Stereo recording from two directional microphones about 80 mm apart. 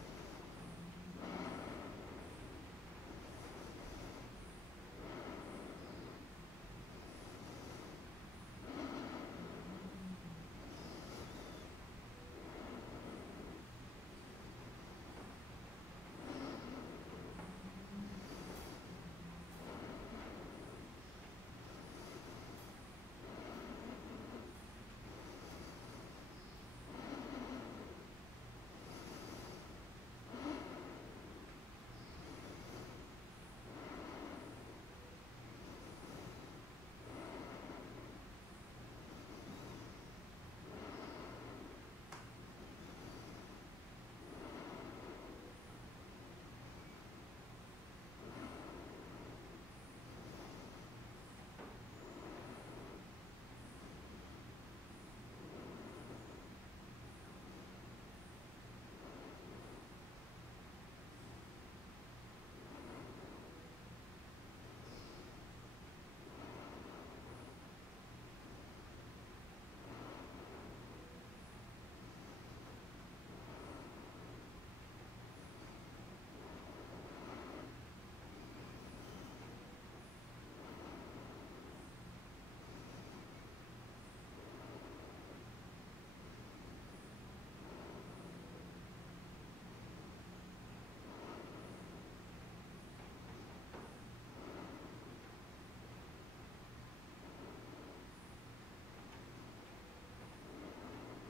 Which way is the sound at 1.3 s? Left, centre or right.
Left.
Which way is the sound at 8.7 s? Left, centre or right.
Left.